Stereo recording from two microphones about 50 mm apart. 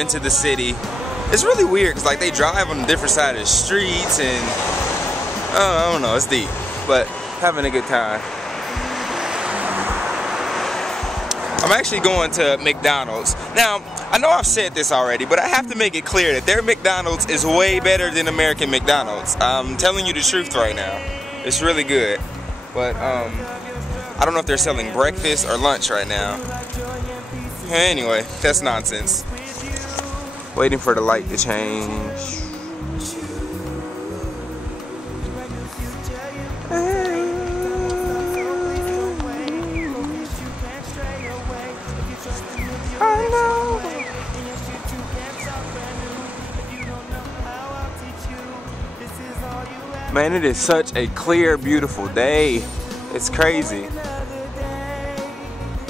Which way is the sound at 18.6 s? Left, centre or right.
Centre.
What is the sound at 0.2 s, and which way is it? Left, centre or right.
Speech, centre.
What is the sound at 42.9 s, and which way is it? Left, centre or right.
Music, centre.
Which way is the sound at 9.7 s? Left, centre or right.
Right.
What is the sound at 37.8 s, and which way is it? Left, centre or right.
Howl, centre.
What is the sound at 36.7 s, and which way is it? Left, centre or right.
Music, centre.